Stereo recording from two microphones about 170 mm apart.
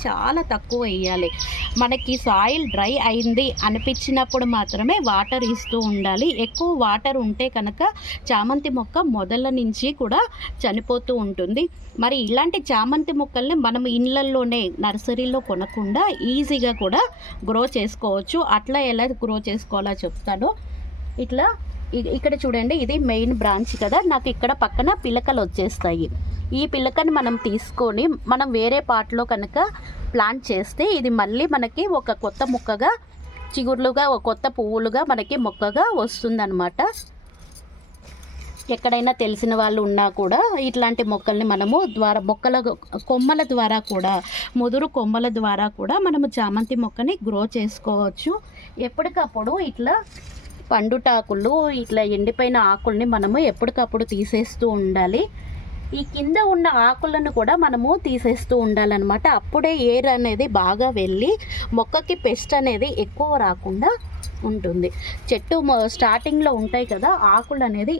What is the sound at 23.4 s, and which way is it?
A woman's voice, 40° left (ahead or behind).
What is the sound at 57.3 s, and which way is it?
A woman's voice, 75° left (ahead or behind).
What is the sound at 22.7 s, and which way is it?
Speech, 55° left (ahead or behind).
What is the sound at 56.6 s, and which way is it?
A woman's voice, 80° left.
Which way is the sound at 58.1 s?
65° left (ahead or behind).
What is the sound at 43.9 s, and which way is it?
Speech, 45° left (ahead or behind).